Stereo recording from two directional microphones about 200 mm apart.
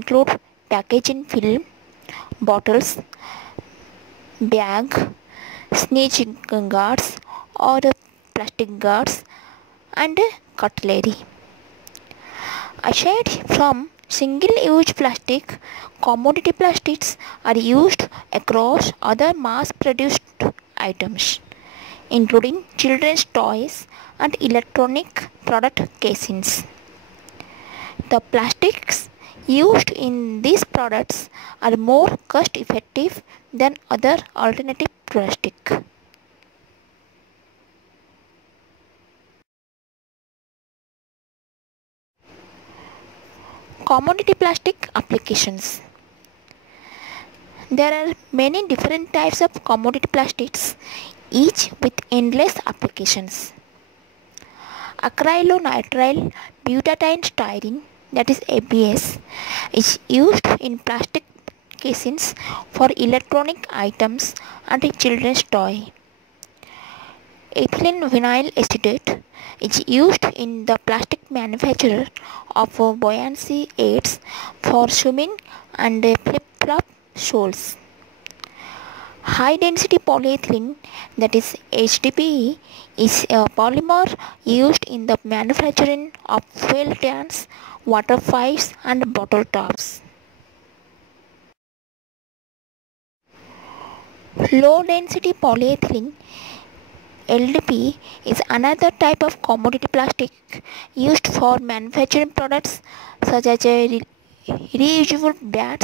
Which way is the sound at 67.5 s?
55° right (ahead or behind).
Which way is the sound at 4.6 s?
60° right (ahead or behind).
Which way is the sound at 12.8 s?
55° right (ahead or behind).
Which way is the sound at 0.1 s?
55° right (ahead or behind).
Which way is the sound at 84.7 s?
60° right (ahead or behind).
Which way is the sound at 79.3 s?
55° right (ahead or behind).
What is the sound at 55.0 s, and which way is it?
Speech, 55° right (ahead or behind).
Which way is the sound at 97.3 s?
55° right (ahead or behind).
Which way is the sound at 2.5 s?
55° right (ahead or behind).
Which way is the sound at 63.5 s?
55° right (ahead or behind).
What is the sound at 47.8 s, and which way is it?
Speech, 55° right (ahead or behind).